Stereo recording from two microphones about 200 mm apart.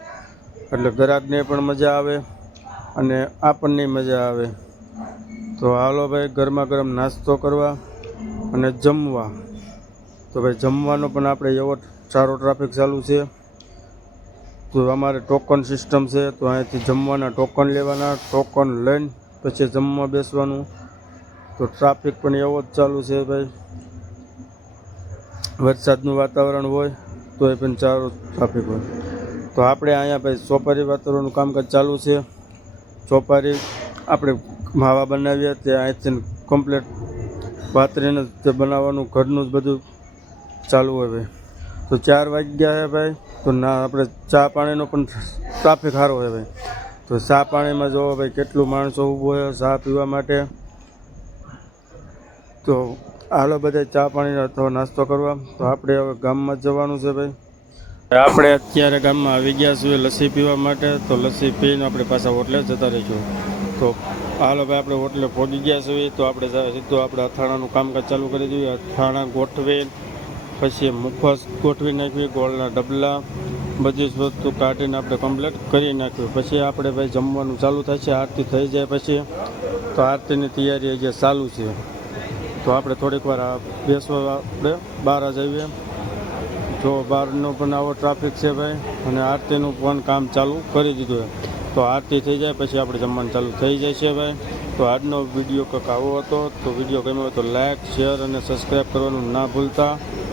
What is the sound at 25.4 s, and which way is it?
Speech, 15° right (ahead or behind).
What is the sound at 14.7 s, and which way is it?
A man's voice, 15° right (ahead or behind).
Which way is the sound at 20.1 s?
15° right (ahead or behind).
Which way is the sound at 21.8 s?
20° right (ahead or behind).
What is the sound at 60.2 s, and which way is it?
Speech, 45° right (ahead or behind).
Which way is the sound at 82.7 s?
20° right (ahead or behind).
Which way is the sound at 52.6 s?
15° right (ahead or behind).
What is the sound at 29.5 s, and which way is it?
Speech, 15° right (ahead or behind).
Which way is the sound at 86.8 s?
20° right (ahead or behind).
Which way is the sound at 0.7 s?
15° right (ahead or behind).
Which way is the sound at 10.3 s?
15° right (ahead or behind).